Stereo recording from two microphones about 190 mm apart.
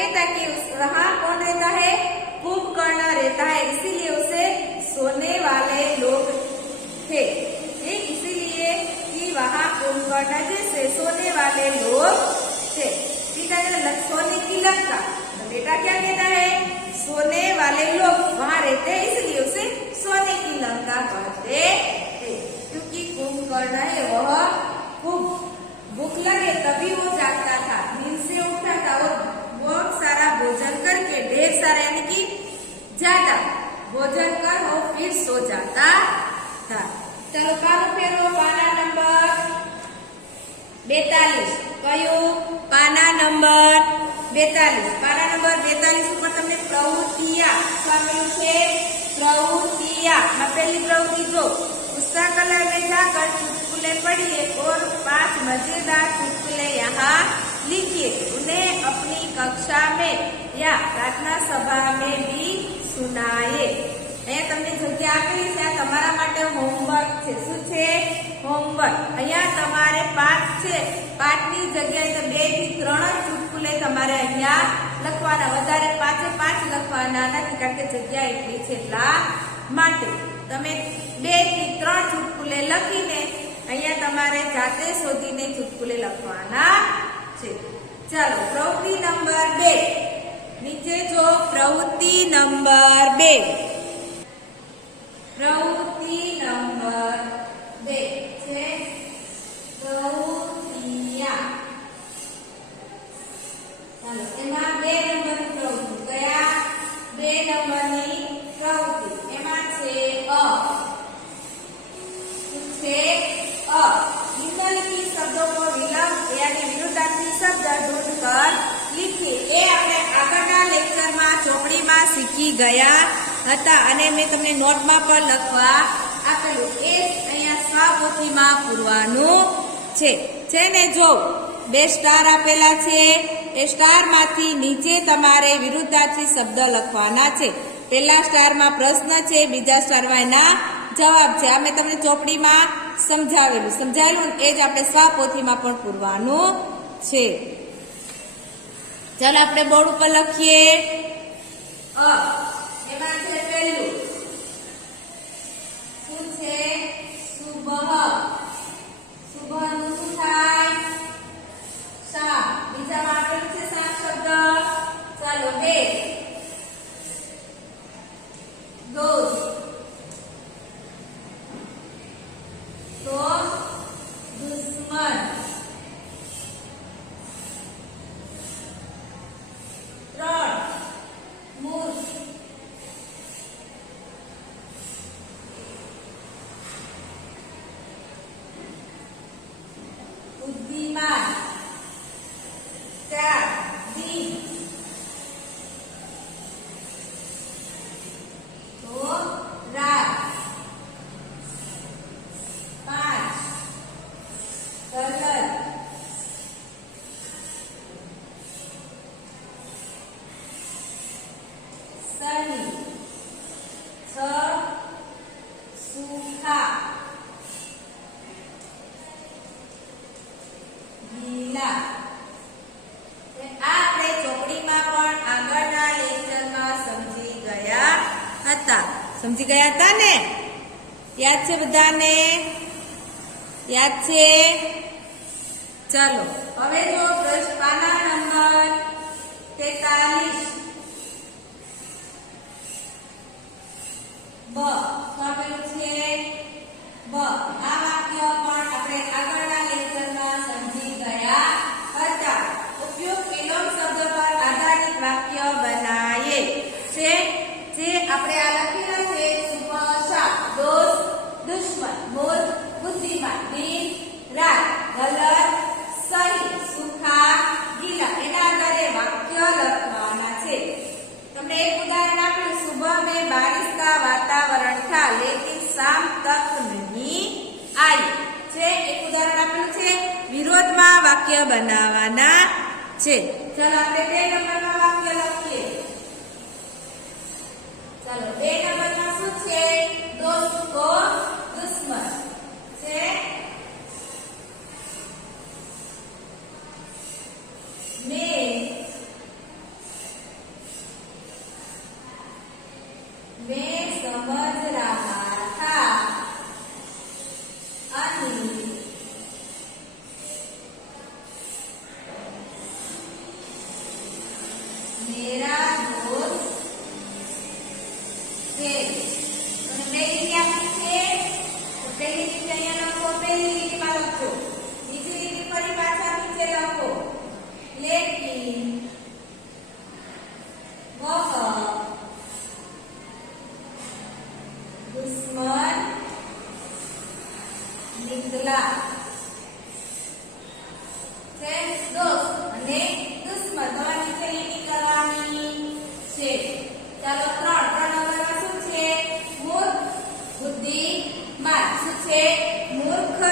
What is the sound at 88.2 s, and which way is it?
A woman's voice, centre (ahead or behind).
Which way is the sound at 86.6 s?
10° right (ahead or behind).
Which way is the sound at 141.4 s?
30° right (ahead or behind).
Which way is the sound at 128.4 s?
60° right (ahead or behind).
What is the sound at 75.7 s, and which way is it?
A woman's voice, centre (ahead or behind).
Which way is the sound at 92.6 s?
35° right (ahead or behind).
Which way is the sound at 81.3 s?
5° left (ahead or behind).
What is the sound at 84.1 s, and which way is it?
A woman's voice, centre (ahead or behind).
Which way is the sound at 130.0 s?
40° right (ahead or behind).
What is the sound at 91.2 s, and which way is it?
Music, 60° right (ahead or behind).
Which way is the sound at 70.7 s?
Centre (ahead or behind).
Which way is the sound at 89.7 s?
20° right (ahead or behind).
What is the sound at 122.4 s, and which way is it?
A woman's voice, 40° right (ahead or behind).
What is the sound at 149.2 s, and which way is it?
A woman's voice, 35° right (ahead or behind).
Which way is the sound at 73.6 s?
5° right (ahead or behind).